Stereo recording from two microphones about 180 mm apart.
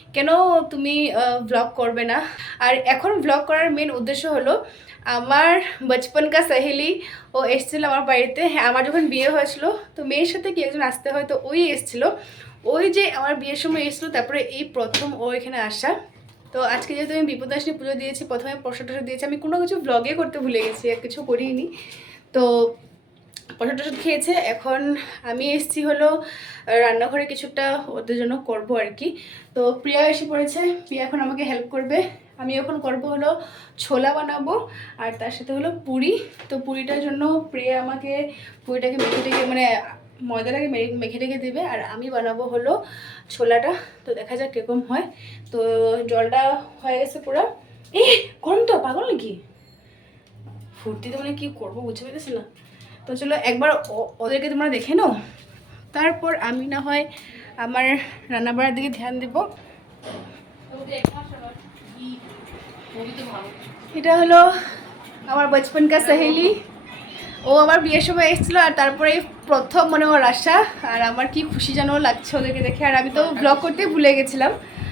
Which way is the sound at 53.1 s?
Centre (ahead or behind).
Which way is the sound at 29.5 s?
20° right (ahead or behind).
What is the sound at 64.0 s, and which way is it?
A woman's voice, 5° right (ahead or behind).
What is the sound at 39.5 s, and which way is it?
A woman's voice, centre (ahead or behind).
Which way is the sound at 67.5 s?
Centre (ahead or behind).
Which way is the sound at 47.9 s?
5° left (ahead or behind).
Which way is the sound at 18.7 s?
Centre (ahead or behind).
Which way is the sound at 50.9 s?
5° left (ahead or behind).